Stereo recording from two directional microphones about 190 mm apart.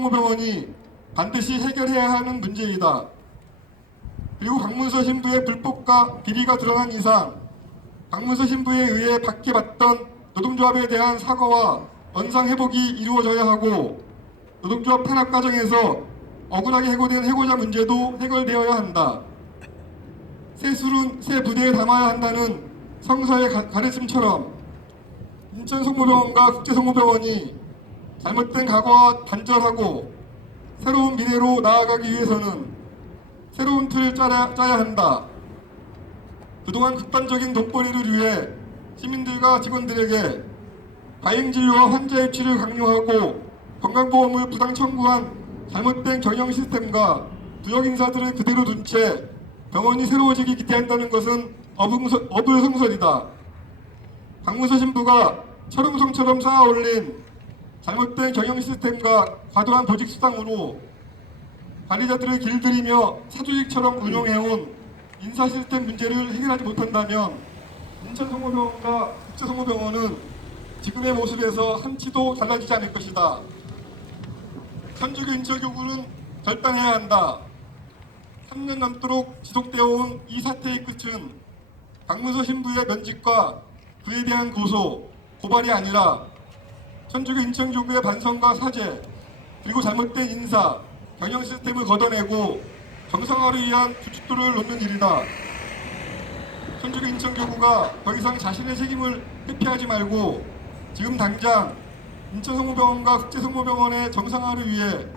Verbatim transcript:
병원이 반드시 해결해야 하는 문제이다. 그리고 박문서 신부의 불법과 비리가 드러난 이상 박문서 신부에 의해 받게받던 노동조합에 대한 사과와 원상회복이 이루어져야 하고 노동조합 탄압 과정에서 억울하게 해고된 해고자 문제도 해결되어야 한다. 새 술은 새 부대에 담아야 한다는 성서의 가, 가르침처럼 인천성모병원과 국제성모병원이 잘못된 과거와 단절하고 새로운 미래로 나아가기 위해서는 새로운 틀을 짜야, 짜야 한다. 그동안 극단적인 돈벌이를 위해 시민들과 직원들에게 과잉진료와 환자 입치를 강요하고 건강보험을 부당 청구한 잘못된 경영 시스템과 부역 인사들을 그대로 둔 채 병원이 새로워지기 기대한다는 것은 어불성설이다. 박문서 신부가 철옹성처럼 쌓아올린 잘못된 경영 시스템과 과도한 보직 수당으로 관리자들을 길들이며 사조직처럼 운영해온 인사 시스템 문제를 해결하지 못한다면 인천성모병원과 국제성모병원은 지금의 모습에서 한치도 달라지지 않을 것이다. 천주교 인처교구는 결단해야 한다. 삼 년 넘도록 지속되어 온 이 사태의 끝은 박문서 신부의 면직과 그에 대한 고소, 고발이 아니라 천주교 인천교구의 반성과 사죄, 그리고 잘못된 인사, 경영 시스템을 걷어내고 정상화를 위한 부축도를 놓는 일이다. 천주교 인천교구가 더 이상 자신의 책임을 회피하지 말고 지금 당장 인천성모병원과 국제성모병원의 정상화를 위해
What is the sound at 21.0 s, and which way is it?
A man's voice, 25° right (ahead or behind).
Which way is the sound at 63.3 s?
25° right (ahead or behind).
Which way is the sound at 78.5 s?
25° right (ahead or behind).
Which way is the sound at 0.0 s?
25° right (ahead or behind).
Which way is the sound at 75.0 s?
25° right (ahead or behind).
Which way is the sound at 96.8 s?
25° right (ahead or behind).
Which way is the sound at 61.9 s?
25° right (ahead or behind).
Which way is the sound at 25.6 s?
25° right (ahead or behind).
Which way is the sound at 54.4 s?
25° right (ahead or behind).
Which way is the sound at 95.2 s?
50° left (ahead or behind).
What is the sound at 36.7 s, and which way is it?
A man's voice, 25° right (ahead or behind).